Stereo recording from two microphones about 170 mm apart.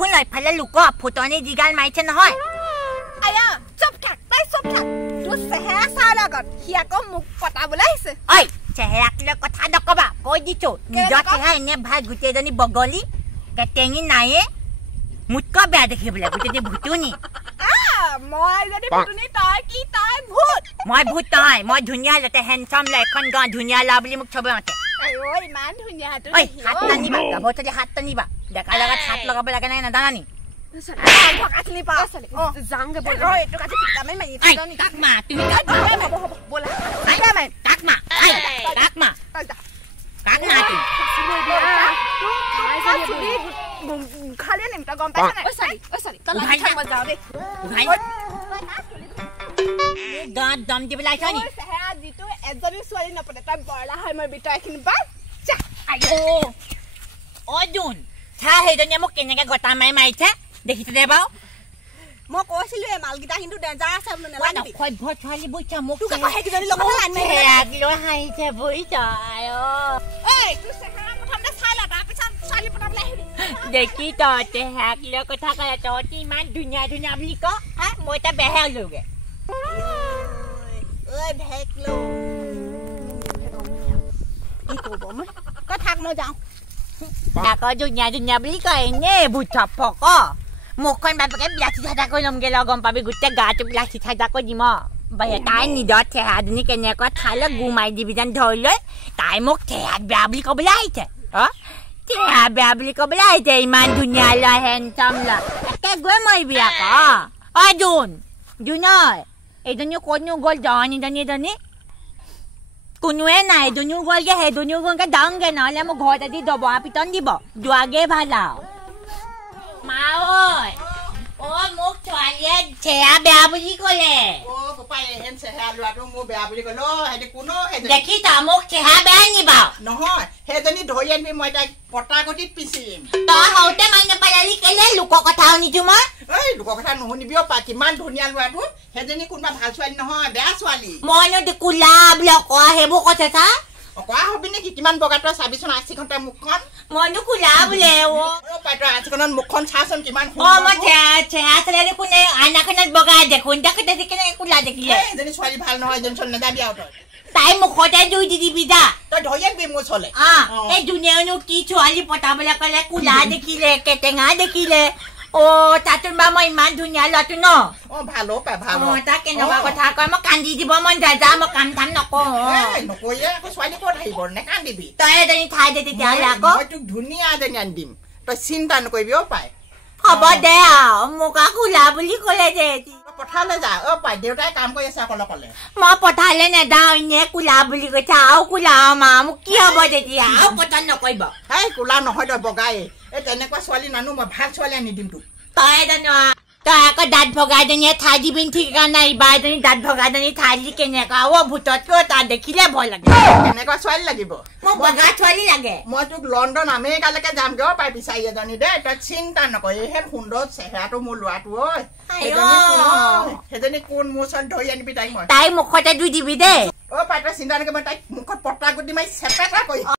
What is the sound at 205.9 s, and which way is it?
Speech, 25° left (ahead or behind).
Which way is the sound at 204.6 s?
50° right (ahead or behind).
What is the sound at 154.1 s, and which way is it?
A woman's voice, 10° left (ahead or behind).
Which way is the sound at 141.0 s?
10° left (ahead or behind).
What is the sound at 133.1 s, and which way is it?
A woman's voice, 5° left (ahead or behind).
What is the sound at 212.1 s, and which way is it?
A child's voice, 35° right (ahead or behind).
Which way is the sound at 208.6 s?
55° left (ahead or behind).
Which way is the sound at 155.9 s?
15° left (ahead or behind).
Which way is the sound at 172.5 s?
45° left (ahead or behind).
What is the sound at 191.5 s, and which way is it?
A woman's voice, 5° left (ahead or behind).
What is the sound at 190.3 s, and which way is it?
Speech, 55° right (ahead or behind).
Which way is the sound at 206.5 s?
Centre (ahead or behind).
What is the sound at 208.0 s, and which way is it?
A woman's voice, 30° left (ahead or behind).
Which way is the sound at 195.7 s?
65° right (ahead or behind).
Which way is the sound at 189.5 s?
10° left (ahead or behind).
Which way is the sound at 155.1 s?
45° left (ahead or behind).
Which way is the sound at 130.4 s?
15° left (ahead or behind).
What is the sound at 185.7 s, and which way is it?
A woman's voice, 10° left (ahead or behind).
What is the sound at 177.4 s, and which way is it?
A woman's voice, centre (ahead or behind).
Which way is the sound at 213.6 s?
70° left (ahead or behind).